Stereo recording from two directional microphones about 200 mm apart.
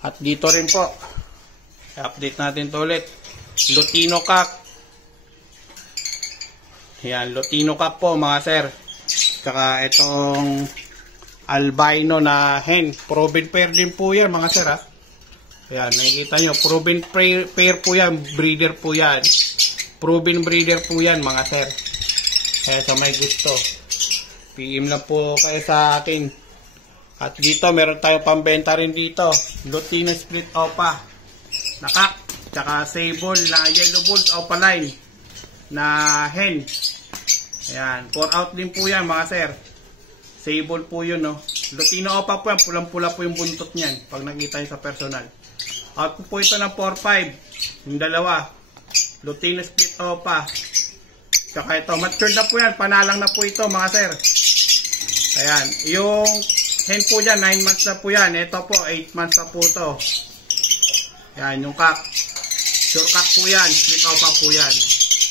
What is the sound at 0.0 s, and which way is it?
Speech, 30° left (ahead or behind).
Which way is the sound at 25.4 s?
40° left (ahead or behind).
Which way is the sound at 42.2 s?
10° left (ahead or behind).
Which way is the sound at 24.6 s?
55° left (ahead or behind).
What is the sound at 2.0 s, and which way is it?
Speech, 5° left (ahead or behind).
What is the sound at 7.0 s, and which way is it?
Speech, 5° left (ahead or behind).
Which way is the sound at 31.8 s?
10° left (ahead or behind).